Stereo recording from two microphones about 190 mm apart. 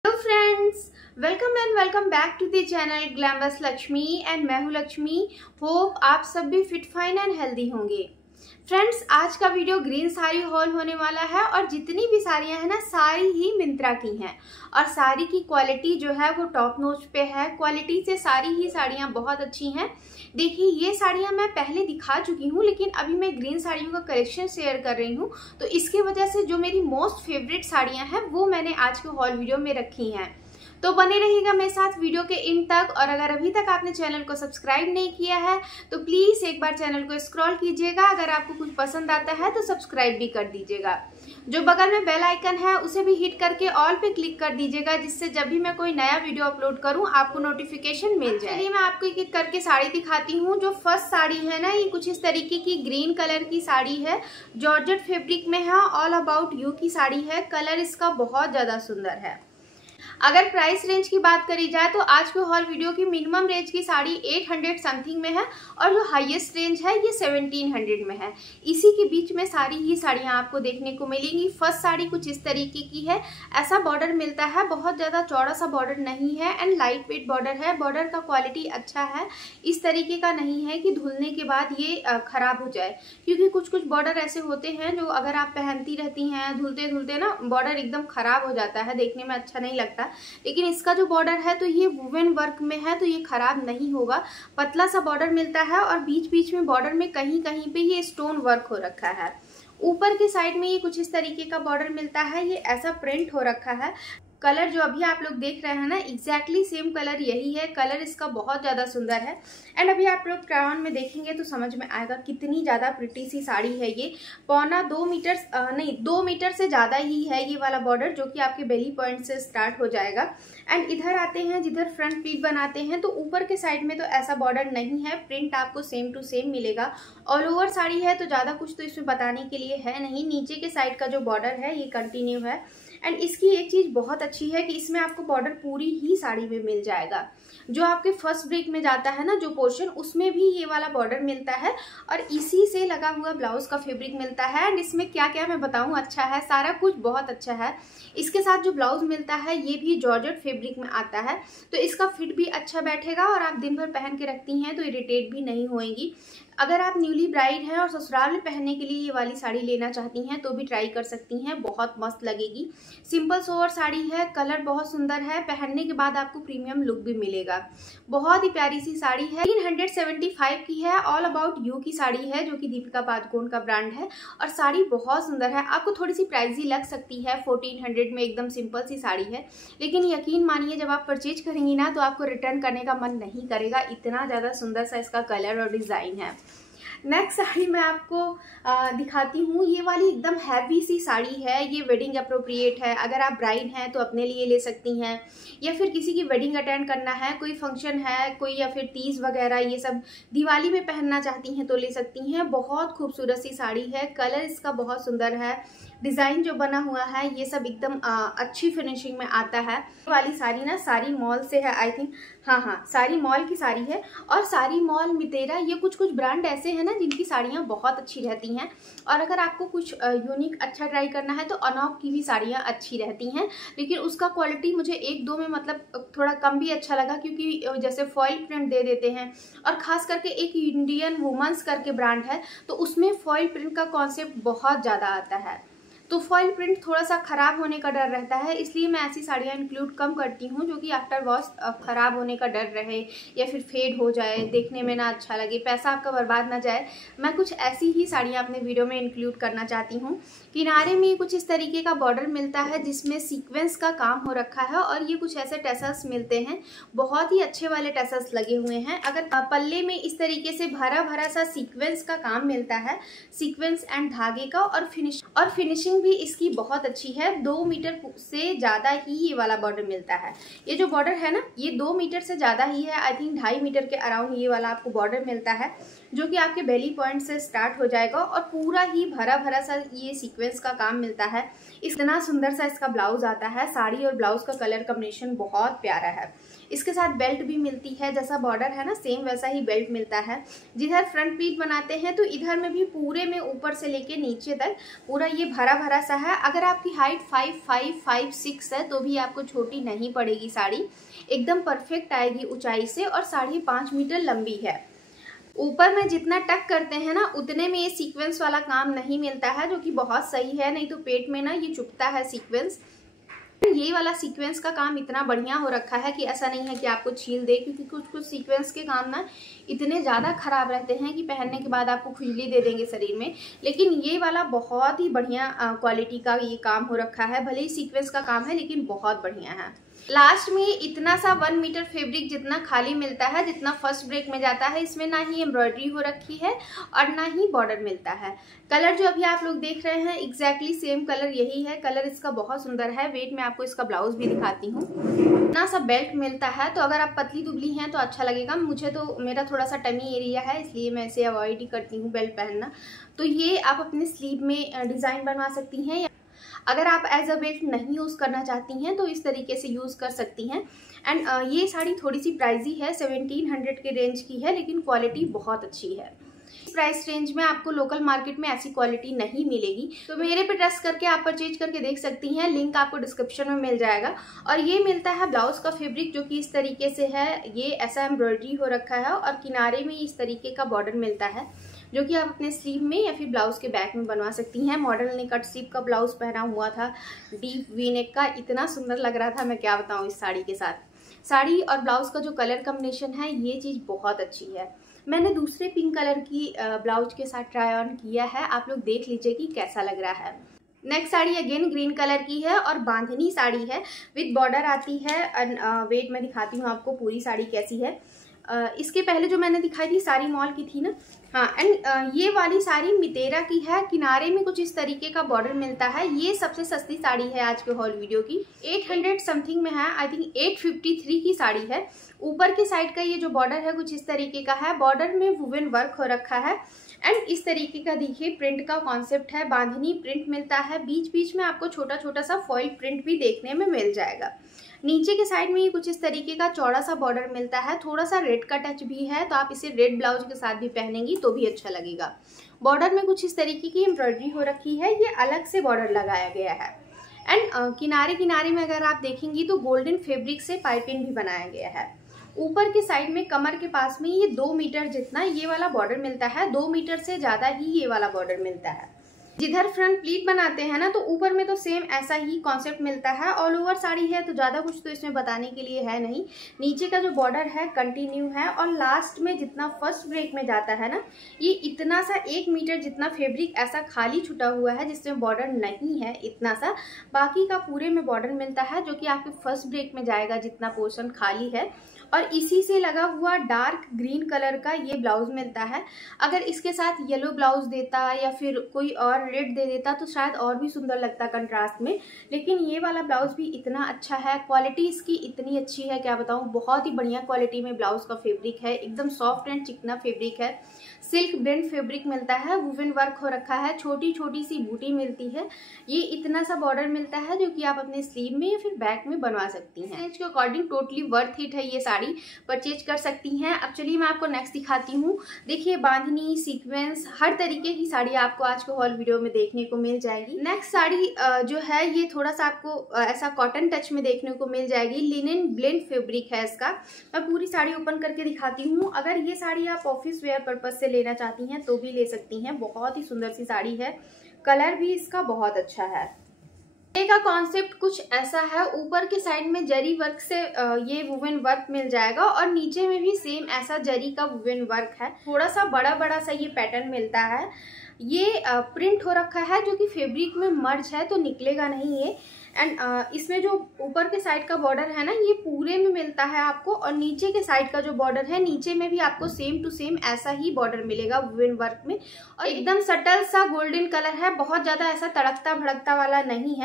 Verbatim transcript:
Hello friends, welcome and welcome back to the channel glamorous Lakshmi and मैं हूँ Lakshmi. Hope आप सब भी फिट फाइन एंड हेल्दी होंगे। फ्रेंड्स, आज का वीडियो ग्रीन साड़ी हॉल होने वाला है और जितनी भी साड़ियाँ हैं ना सारी ही मिंत्रा की हैं और साड़ी की क्वालिटी जो है वो टॉप नॉच पे है। क्वालिटी से सारी ही साड़ियाँ बहुत अच्छी हैं। देखिए, ये साड़ियाँ मैं पहले दिखा चुकी हूँ लेकिन अभी मैं ग्रीन साड़ियों का कलेक्शन शेयर कर रही हूँ, तो इसकी वजह से जो मेरी मोस्ट फेवरेट साड़ियाँ हैं वो मैंने आज के हॉल वीडियो में रखी हैं। तो बने रहिएगा मेरे साथ वीडियो के इन तक। और अगर अभी तक आपने चैनल को सब्सक्राइब नहीं किया है तो प्लीज़ एक बार चैनल को स्क्रॉल कीजिएगा। अगर आपको कुछ पसंद आता है तो सब्सक्राइब भी कर दीजिएगा। जो बगल में बेल आइकन है उसे भी हिट करके ऑल पे क्लिक कर दीजिएगा, जिससे जब भी मैं कोई नया वीडियो अपलोड करूं आपको नोटिफिकेशन मिल जाए। चलिए मैं आपको एक एक करके साड़ी दिखाती हूँ। जो फर्स्ट साड़ी है ना, ये कुछ इस तरीके की ग्रीन कलर की साड़ी है, जॉर्जेट फैब्रिक में है, ऑल अबाउट यू की साड़ी है। कलर इसका बहुत ज़्यादा सुंदर है। अगर प्राइस रेंज की बात करी जाए तो आज के हॉल वीडियो की मिनिमम रेंज की साड़ी आठ सौ समथिंग में है और जो हाईएस्ट रेंज है ये सत्रह सौ में है। इसी के बीच में सारी ही साड़ियाँ आपको देखने को मिलेंगी। फर्स्ट साड़ी कुछ इस तरीके की है, ऐसा बॉर्डर मिलता है, बहुत ज़्यादा चौड़ा सा बॉर्डर नहीं है एंड लाइट वेट बॉर्डर है। बॉर्डर का क्वालिटी अच्छा है, इस तरीके का नहीं है कि धुलने के बाद ये खराब हो जाए, क्योंकि कुछ कुछ बॉर्डर ऐसे होते हैं जो अगर आप पहनती रहती हैं धुलते धुलते ना बॉर्डर एकदम खराब हो जाता है, देखने में अच्छा नहीं लगता। लेकिन इसका जो बॉर्डर है तो ये वुवन वर्क में है तो ये खराब नहीं होगा। पतला सा बॉर्डर मिलता है और बीच बीच में बॉर्डर में कहीं कहीं पे ये स्टोन वर्क हो रखा है। ऊपर की साइड में ये कुछ इस तरीके का बॉर्डर मिलता है, ये ऐसा प्रिंट हो रखा है। कलर जो अभी आप लोग देख रहे हैं ना एग्जैक्टली सेम कलर यही है। कलर इसका बहुत ज़्यादा सुंदर है एंड अभी आप लोग ट्राई ऑन में देखेंगे तो समझ में आएगा कितनी ज़्यादा प्रिटी सी साड़ी है। ये पौना दो मीटर नहीं दो मीटर से ज़्यादा ही है ये वाला बॉर्डर, जो कि आपके बेली पॉइंट से स्टार्ट हो जाएगा। एंड इधर आते हैं, जिधर फ्रंट प्लीट बनाते हैं तो ऊपर के साइड में तो ऐसा बॉर्डर नहीं है, प्रिंट आपको सेम टू सेम मिलेगा। ऑल ओवर साड़ी है तो ज़्यादा कुछ तो इसमें बताने के लिए है नहीं। नीचे के साइड का जो बॉर्डर है ये कंटिन्यू है एंड इसकी एक चीज़ बहुत अच्छी है कि इसमें आपको बॉर्डर पूरी ही साड़ी में मिल जाएगा। जो आपके फर्स्ट ब्रेक में जाता है ना जो पोर्शन, उसमें भी ये वाला बॉर्डर मिलता है और इसी से लगा हुआ ब्लाउज का फैब्रिक मिलता है। एंड इसमें क्या क्या मैं बताऊं, अच्छा है, सारा कुछ बहुत अच्छा है। इसके साथ जो ब्लाउज मिलता है ये भी जॉर्जेट फैब्रिक में आता है, तो इसका फिट भी अच्छा बैठेगा और आप दिन भर पहन के रखती हैं तो इरिटेट भी नहीं होएगी। अगर आप न्यूली ब्राइड हैं और ससुराल में पहनने के लिए ये वाली साड़ी लेना चाहती हैं तो भी ट्राई कर सकती हैं, बहुत मस्त लगेगी। सिंपल सोवर साड़ी है, कलर बहुत सुंदर है, पहनने के बाद आपको प्रीमियम लुक भी मिलेगा। बहुत ही प्यारी सी साड़ी है, तीन सौ पचहत्तर की है, ऑल अबाउट यू की साड़ी है जो कि दीपिका पादुकोण का ब्रांड है और साड़ी बहुत सुंदर है। आपको थोड़ी सी प्राइजी लग सकती है, फोर्टीन हंड्रेड में एकदम सिंपल सी साड़ी है, लेकिन यकीन मानिए जब आप परचेज करेंगी ना तो आपको रिटर्न करने का मन नहीं करेगा, इतना ज़्यादा सुंदर सा इसका कलर और डिज़ाइन है। नेक्स्ट साड़ी मैं आपको आ, दिखाती हूँ। ये वाली एकदम हैवी सी साड़ी है, ये वेडिंग अप्रोप्रिएट है। अगर आप ब्राइड हैं तो अपने लिए ले सकती हैं या फिर किसी की वेडिंग अटेंड करना है, कोई फंक्शन है कोई, या फिर तीज वगैरह ये सब दिवाली में पहनना चाहती हैं तो ले सकती हैं। बहुत खूबसूरत सी साड़ी है, कलर इसका बहुत सुंदर है, डिज़ाइन जो बना हुआ है ये सब एकदम अच्छी फिनिशिंग में आता है। ये वाली साड़ी ना सारी मॉल से है, आई थिंक, हाँ हाँ सारी मॉल की साड़ी है। और सारी मॉल, मितेरा, ये कुछ कुछ ब्रांड ऐसे हैं ना जिनकी साड़ियाँ बहुत अच्छी रहती हैं। और अगर आपको कुछ यूनिक अच्छा ट्राई करना है तो अनॉक की भी साड़ियाँ अच्छी रहती हैं, लेकिन उसका क्वालिटी मुझे एक दो में मतलब थोड़ा कम भी अच्छा लगा, क्योंकि जैसे फॉइल प्रिंट दे देते हैं और ख़ास करके एक इंडियन वुमेंस करके ब्रांड है तो उसमें फॉइल प्रिंट का कॉन्सेप्ट बहुत ज़्यादा आता है, तो फॉइल प्रिंट थोड़ा सा ख़राब होने का डर रहता है। इसलिए मैं ऐसी साड़ियाँ इंक्लूड कम करती हूँ जो कि आफ्टर वॉश ख़राब होने का डर रहे या फिर फेड हो जाए, देखने में ना अच्छा लगे, पैसा आपका बर्बाद ना जाए। मैं कुछ ऐसी ही साड़ियाँ अपने वीडियो में इंक्लूड करना चाहती हूँ। किनारे में कुछ इस तरीके का बॉर्डर मिलता है जिसमें सीक्वेंस का काम हो रखा है और ये कुछ ऐसे टैसल्स मिलते हैं, बहुत ही अच्छे वाले टैसल्स लगे हुए हैं। अगर पल्ले में इस तरीके से भरा भरा सा सीक्वेंस का काम मिलता है, सीक्वेंस एंड धागे का, और फिनिश और फिनिशिंग भी इसकी बहुत अच्छी है। दो मीटर से ज़्यादा ही ये वाला बॉर्डर मिलता है। ये जो बॉर्डर है ना ये दो मीटर से ज़्यादा ही है, आई थिंक ढाई मीटर के अराउंड ये वाला आपको बॉर्डर मिलता है, जो कि आपके बेली पॉइंट से स्टार्ट हो जाएगा और पूरा ही भरा भरा सा ये सीक्वेंस का काम मिलता है। इतना सुंदर सा इसका ब्लाउज आता है। साड़ी और ब्लाउज का कलर कॉम्बिनेशन बहुत प्यारा है। इसके साथ बेल्ट भी मिलती है, जैसा बॉर्डर है ना सेम वैसा ही बेल्ट मिलता है। जिधर फ्रंट प्लीट बनाते हैं तो इधर में भी पूरे में ऊपर से लेके नीचे तक पूरा ये भरा भरा सा है। अगर आपकी height five five five six है तो भी आपको छोटी नहीं पड़ेगी साड़ी, एकदम परफेक्ट आएगी ऊंचाई से और साढ़े पाँच मीटर लंबी है। ऊपर में जितना टक करते हैं ना उतने में ये सीक्वेंस वाला काम नहीं मिलता है, जो कि बहुत सही है, नहीं तो पेट में ना ये चुभता है सीक्वेंस। ये वाला सीक्वेंस का काम इतना बढ़िया हो रखा है कि ऐसा नहीं है कि आपको छील दे, क्योंकि कुछ कुछ सीक्वेंस के काम ना इतने ज़्यादा ख़राब रहते हैं कि पहनने के बाद आपको खुजली दे देंगे शरीर में। लेकिन ये वाला बहुत ही बढ़िया क्वालिटी का ये काम हो रखा है, भले ही सीक्वेंस का काम है लेकिन बहुत बढ़िया है। लास्ट में इतना सा वन मीटर फैब्रिक जितना खाली मिलता है, जितना फर्स्ट ब्रेक में जाता है, इसमें ना ही एम्ब्रॉयडरी हो रखी है और ना ही बॉर्डर मिलता है। कलर जो अभी आप लोग देख रहे हैं एग्जैक्टली सेम कलर यही है। कलर इसका बहुत सुंदर है। वेट में आपको इसका ब्लाउज भी दिखाती हूँ। इतना सा बेल्ट मिलता है, तो अगर आप पतली दुबली हैं तो अच्छा लगेगा। मुझे तो मेरा थोड़ा सा टमी एरिया है इसलिए मैं इसे अवॉइड ही करती हूँ बेल्ट पहनना। तो ये आप अपने स्लीव में डिज़ाइन बनवा सकती हैं। अगर आप एज अ बेल्ट नहीं यूज़ करना चाहती हैं तो इस तरीके से यूज़ कर सकती हैं। एंड uh, ये साड़ी थोड़ी सी प्राइजी है, सेवनटीन हंड्रेड के रेंज की है, लेकिन क्वालिटी बहुत अच्छी है। इस प्राइस रेंज में आपको लोकल मार्केट में ऐसी क्वालिटी नहीं मिलेगी, तो मेरे पे ट्रस्ट करके आप परचेज करके देख सकती हैं। लिंक आपको डिस्क्रिप्शन में मिल जाएगा। और ये मिलता है ब्लाउज का फैब्रिक, जो कि इस तरीके से है। ये ऐसा एम्ब्रॉयडरी हो रखा है और किनारे में इस तरीके का बॉर्डर मिलता है, जो कि आप अपने स्लीव में या फिर ब्लाउज के बैक में बनवा सकती हैं। मॉडल ने कट स्लीव का ब्लाउज पहना हुआ था, डीप वी नेक का, इतना सुंदर लग रहा था, मैं क्या बताऊँ इस साड़ी के साथ। साड़ी और ब्लाउज का जो कलर कॉम्बिनेशन है ये चीज़ बहुत अच्छी है। मैंने दूसरे पिंक कलर की ब्लाउज के साथ ट्राई ऑन किया है, आप लोग देख लीजिए कि कैसा लग रहा है। Next sari again green colour की है और बांधनी साड़ी है, विद बॉर्डर आती है। एंड वेट में दिखाती हूँ आपको पूरी साड़ी कैसी है। Uh, इसके पहले जो मैंने दिखाई थी साड़ी मॉल की थी ना, हाँ। एंड uh, ये वाली साड़ी मितेरा की है। किनारे में कुछ इस तरीके का बॉर्डर मिलता है। ये सबसे सस्ती साड़ी है आज के हॉल वीडियो की, एट हंड्रेड समथिंग में है। I think eight fifty three की साड़ी है। ऊपर की साइड का ये जो बॉर्डर है कुछ इस तरीके का है। बॉर्डर में वुवन वर्क हो रखा है एंड इस तरीके का देखिए प्रिंट का कॉन्सेप्ट है। बांधनी प्रिंट मिलता है, बीच बीच में आपको छोटा छोटा सा फॉइल प्रिंट भी देखने में मिल जाएगा। नीचे के साइड में ये कुछ इस तरीके का चौड़ा सा बॉर्डर मिलता है। थोड़ा सा रेड का टच भी है, तो आप इसे रेड ब्लाउज के साथ भी पहनेंगी तो भी अच्छा लगेगा। बॉर्डर में कुछ इस तरीके की एम्ब्रॉयडरी हो रखी है, ये अलग से बॉर्डर लगाया गया है। एंड uh, किनारे किनारे में अगर आप देखेंगी तो गोल्डन फैब्रिक से पाइपिंग भी बनाया गया है। ऊपर के साइड में कमर के पास में ये दो मीटर जितना ये वाला बॉर्डर मिलता है। दो मीटर से ज़्यादा ही ये वाला बॉर्डर मिलता है। जिधर फ्रंट प्लीट बनाते हैं ना तो ऊपर में तो सेम ऐसा ही कॉन्सेप्ट मिलता है। ऑल ओवर साड़ी है तो ज़्यादा कुछ तो इसमें बताने के लिए है नहीं। नीचे का जो बॉर्डर है कंटिन्यू है और लास्ट में जितना फर्स्ट ब्रेक में जाता है ना, ये इतना सा एक मीटर जितना फैब्रिक ऐसा खाली छुटा हुआ है जिसमें बॉर्डर नहीं है, इतना सा। बाकी का पूरे में बॉर्डर मिलता है, जो कि आपके फर्स्ट ब्रेक में जाएगा जितना पोर्शन खाली है। और इसी से लगा हुआ डार्क ग्रीन कलर का ये ब्लाउज मिलता है। अगर इसके साथ येलो ब्लाउज देता या फिर कोई और रेड दे देता तो शायद और भी सुंदर लगता कंट्रास्ट में, लेकिन ये वाला ब्लाउज भी इतना अच्छा है। क्वालिटी इसकी इतनी अच्छी है, क्या बताऊँ। बहुत ही बढ़िया क्वालिटी में ब्लाउज का फैब्रिक है, एकदम सॉफ्ट एंड चिकना फैब्रिक है। सिल्क ब्लेंड फैब्रिक मिलता है, वुवन वर्क हो रखा है, छोटी छोटी सी बूटी मिलती है। ये इतना सा बॉर्डर मिलता है, जो कि आप अपने स्लीव में या फिर बैक में बनवा सकती हैं। रेंज के अकॉर्डिंग टोटली वर्थ इट है, ये साड़ी परचेज कर सकती हैं। अब चलिए मैं आपको नेक्स्ट दिखाती हूँ। देखिए बांधनी, सीक्वेंस, हर तरीके की साड़ी आपको आज के हॉल वीडियो में देखने को मिल जाएगी। नेक्स्ट साड़ी जो है ये थोड़ा सा आपको ऐसा कॉटन टच में देखने को मिल जाएगी। लिनन ब्लेंड फैब्रिक है इसका। मैं पूरी साड़ी ओपन करके दिखाती हूँ। अगर ये साड़ी आप ऑफिस वेयर पर्पज से लेना चाहती हैं तो भी ले सकती हैं। बहुत ही सुंदर सी साड़ी है, कलर भी इसका बहुत अच्छा है। का कॉन्सेप्ट कुछ ऐसा है, ऊपर के साइड में जरी वर्क से ये वुवन वर्क मिल जाएगा और नीचे में भी सेम ऐसा जरी का वुवन वर्क है। थोड़ा सा बड़ा बड़ा सा ये पैटर्न मिलता है। ये प्रिंट हो रखा है जो कि फैब्रिक में मर्ज है तो निकलेगा नहीं ये। एंड इसमें जो ऊपर के साइड का बॉर्डर है ना ये पूरे में मिलता है आपको, और नीचे के साइड का जो बॉर्डर है नीचे में भी आपको सेम टू सेम ऐसा ही बॉर्डर मिलेगा वुवन वर्क में। और एकदम सटल सा गोल्डन कलर है, बहुत ज्यादा ऐसा तड़कता भड़कता वाला नहीं है।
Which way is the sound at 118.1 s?
5° left (ahead or behind).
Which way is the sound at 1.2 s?
5° left (ahead or behind).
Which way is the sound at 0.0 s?
5° left (ahead or behind).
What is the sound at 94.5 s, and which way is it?
A woman's voice, centre (ahead or behind).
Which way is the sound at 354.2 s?
5° left (ahead or behind).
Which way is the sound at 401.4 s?
Centre (ahead or behind).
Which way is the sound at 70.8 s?
5° left (ahead or behind).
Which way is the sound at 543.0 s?
5° left (ahead or behind).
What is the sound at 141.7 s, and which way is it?
A woman's voice, centre (ahead or behind).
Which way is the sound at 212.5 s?
5° left (ahead or behind).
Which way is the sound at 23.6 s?
5° left (ahead or behind).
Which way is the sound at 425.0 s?
5° left (ahead or behind).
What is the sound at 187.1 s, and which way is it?
Speech, 10° left (ahead or behind).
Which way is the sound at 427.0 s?
5° left (ahead or behind).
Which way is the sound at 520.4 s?
Centre (ahead or behind).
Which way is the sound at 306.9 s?
Centre (ahead or behind).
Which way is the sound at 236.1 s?
5° left (ahead or behind).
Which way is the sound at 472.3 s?
5° left (ahead or behind).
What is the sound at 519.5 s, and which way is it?
A woman's voice, 15° left (ahead or behind).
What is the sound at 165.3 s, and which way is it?
A woman's voice, 5° left (ahead or behind).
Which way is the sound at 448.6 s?
Centre (ahead or behind).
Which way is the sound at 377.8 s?
5° left (ahead or behind).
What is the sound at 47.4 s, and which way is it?
A woman's voice, 5° left (ahead or behind).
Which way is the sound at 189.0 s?
10° left (ahead or behind).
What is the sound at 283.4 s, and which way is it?
A woman's voice, 10° left (ahead or behind).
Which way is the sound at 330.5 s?
Centre (ahead or behind).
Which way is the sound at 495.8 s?
5° left (ahead or behind).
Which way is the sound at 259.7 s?
Centre (ahead or behind).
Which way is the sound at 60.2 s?
5° left (ahead or behind).